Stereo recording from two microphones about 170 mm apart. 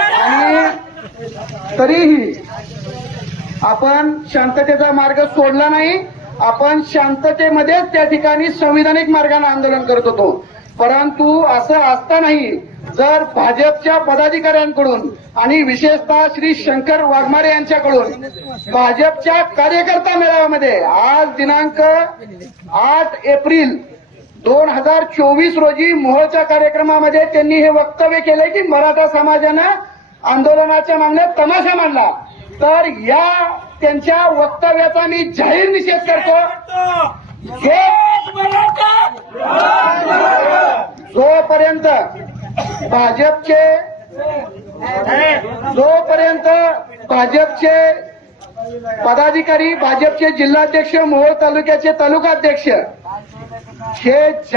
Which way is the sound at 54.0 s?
65° left (ahead or behind).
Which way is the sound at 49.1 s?
65° left (ahead or behind).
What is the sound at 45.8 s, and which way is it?
A woman's voice, 65° left (ahead or behind).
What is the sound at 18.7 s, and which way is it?
A man's voice, 65° left (ahead or behind).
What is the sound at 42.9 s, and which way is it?
Music, 60° left (ahead or behind).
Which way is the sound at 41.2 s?
50° left (ahead or behind).